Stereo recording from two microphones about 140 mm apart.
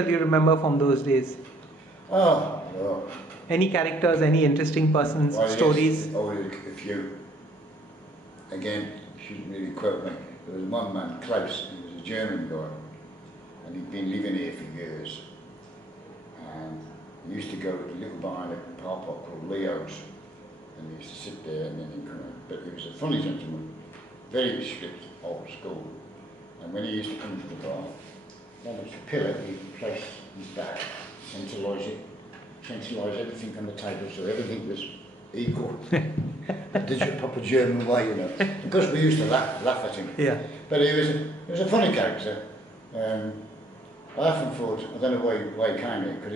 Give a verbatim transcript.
you remember from those days? Oh, no. Any characters, any interesting persons, well, stories? Yes. Oh, a few. Again, shouldn't really quote me. There was one man, Klaus, he was a German guy, and he'd been living here for years. And he used to go to a little bar in a car park called Leo's, and he used to sit there and then he'd come in. But he was a funny gentleman, very strict, old school. And when he used to come to the bar, there was a pillar, he'd place his back, centralise it, centralise everything on the table so everything was equal. The proper German way, you know. Because we used to laugh, laugh at him. Yeah. But he was a, he was a funny character. Um, I often thought, I don't know why, why he came here,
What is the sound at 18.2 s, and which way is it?
A man's voice, 15° left (ahead or behind).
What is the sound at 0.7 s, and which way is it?
A man's voice, 15° left (ahead or behind).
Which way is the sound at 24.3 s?
10° left (ahead or behind).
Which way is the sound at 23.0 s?
10° left (ahead or behind).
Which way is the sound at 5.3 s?
15° left (ahead or behind).